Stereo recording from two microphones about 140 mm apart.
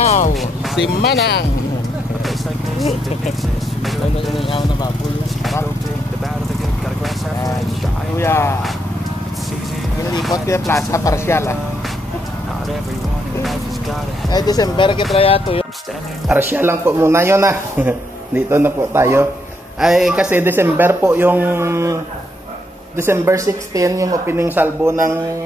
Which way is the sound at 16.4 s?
15° right (ahead or behind).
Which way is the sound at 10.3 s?
20° left (ahead or behind).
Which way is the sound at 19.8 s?
5° right (ahead or behind).